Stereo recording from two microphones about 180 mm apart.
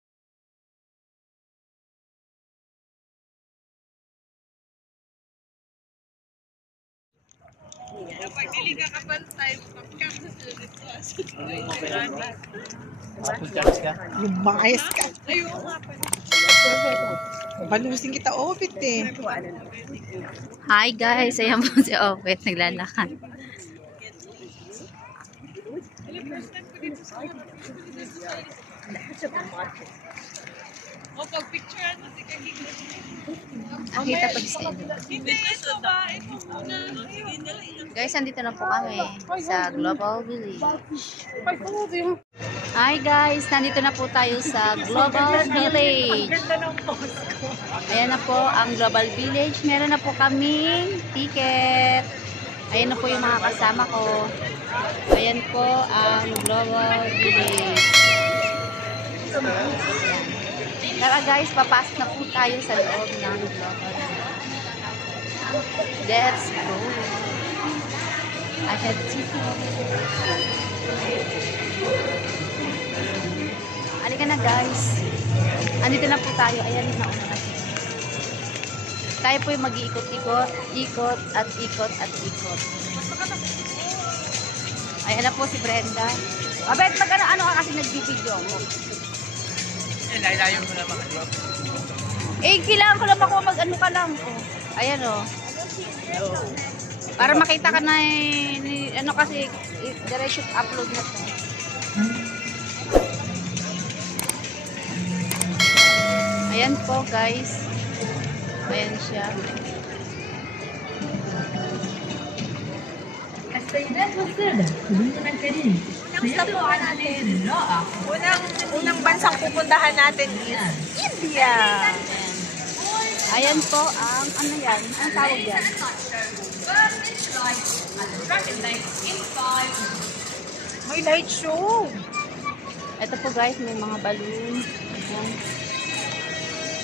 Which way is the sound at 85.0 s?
5° left (ahead or behind).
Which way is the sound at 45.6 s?
15° left (ahead or behind).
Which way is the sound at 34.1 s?
50° right (ahead or behind).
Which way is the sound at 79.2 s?
10° left (ahead or behind).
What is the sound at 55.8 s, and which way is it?
Speech, 30° left (ahead or behind).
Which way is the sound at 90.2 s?
10° right (ahead or behind).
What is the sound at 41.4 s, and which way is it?
Speech, 15° right (ahead or behind).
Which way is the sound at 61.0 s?
15° left (ahead or behind).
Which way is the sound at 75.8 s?
15° left (ahead or behind).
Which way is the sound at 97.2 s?
10° left (ahead or behind).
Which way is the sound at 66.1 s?
5° left (ahead or behind).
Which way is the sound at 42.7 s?
10° left (ahead or behind).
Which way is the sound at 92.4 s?
5° left (ahead or behind).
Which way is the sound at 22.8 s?
Centre (ahead or behind).